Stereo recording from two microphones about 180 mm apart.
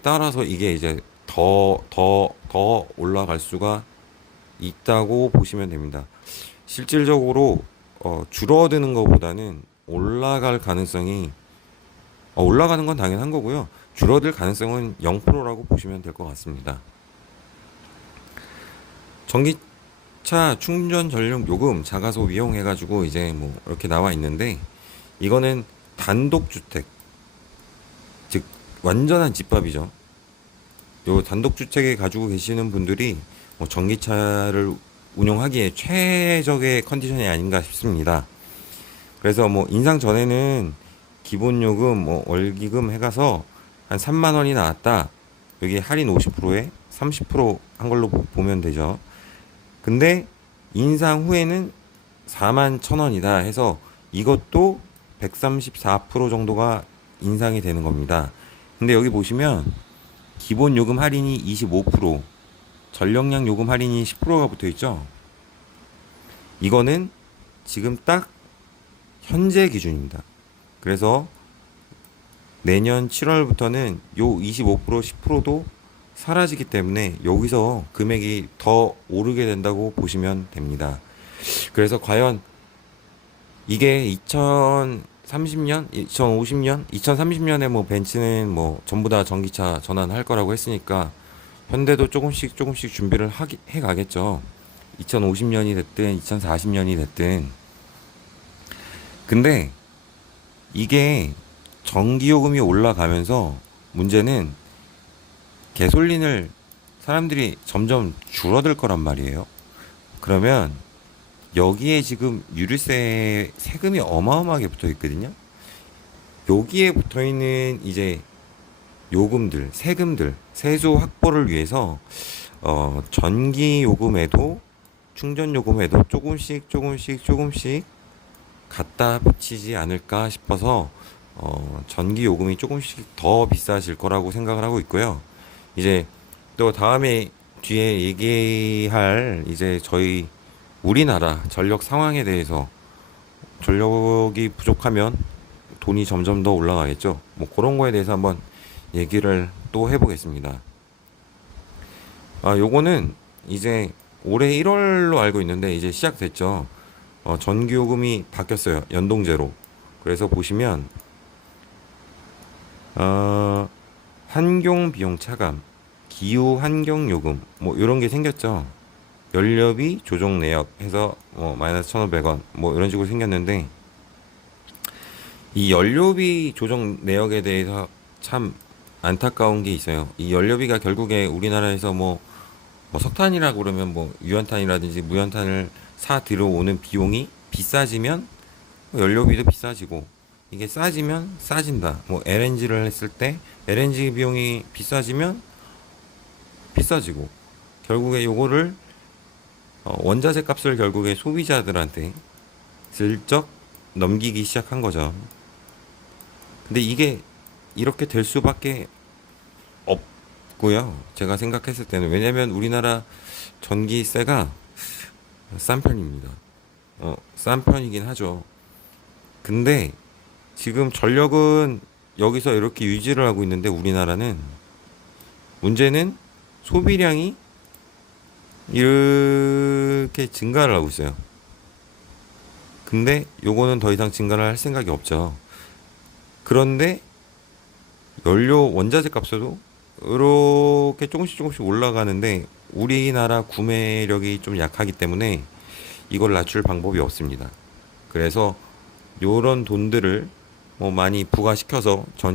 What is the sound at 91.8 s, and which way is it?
A man's voice, 60° left (ahead or behind).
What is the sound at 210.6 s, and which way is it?
Speech, 60° left (ahead or behind).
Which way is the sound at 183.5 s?
60° left (ahead or behind).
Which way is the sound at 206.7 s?
55° left (ahead or behind).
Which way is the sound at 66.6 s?
60° left (ahead or behind).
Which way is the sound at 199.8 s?
60° left (ahead or behind).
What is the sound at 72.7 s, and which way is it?
Speech, 55° left (ahead or behind).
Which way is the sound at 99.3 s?
60° left (ahead or behind).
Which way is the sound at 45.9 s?
55° left (ahead or behind).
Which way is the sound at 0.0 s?
60° left (ahead or behind).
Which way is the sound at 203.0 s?
55° left (ahead or behind).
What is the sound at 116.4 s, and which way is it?
Speech, 60° left (ahead or behind).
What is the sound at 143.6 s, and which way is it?
Speech, 60° left (ahead or behind).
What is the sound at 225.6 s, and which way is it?
Speech, 60° left (ahead or behind).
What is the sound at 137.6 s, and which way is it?
Speech, 60° left (ahead or behind).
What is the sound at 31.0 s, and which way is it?
Speech, 60° left (ahead or behind).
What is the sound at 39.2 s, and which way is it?
Speech, 55° left (ahead or behind).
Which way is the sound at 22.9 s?
60° left (ahead or behind).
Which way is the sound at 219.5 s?
60° left (ahead or behind).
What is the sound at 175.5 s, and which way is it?
Speech, 55° left (ahead or behind).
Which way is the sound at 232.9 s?
60° left (ahead or behind).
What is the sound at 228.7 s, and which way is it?
Speech, 60° left (ahead or behind).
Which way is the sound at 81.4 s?
60° left (ahead or behind).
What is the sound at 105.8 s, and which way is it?
A man's voice, 60° left (ahead or behind).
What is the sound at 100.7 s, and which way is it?
A man's voice, 60° left (ahead or behind).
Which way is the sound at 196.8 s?
60° left (ahead or behind).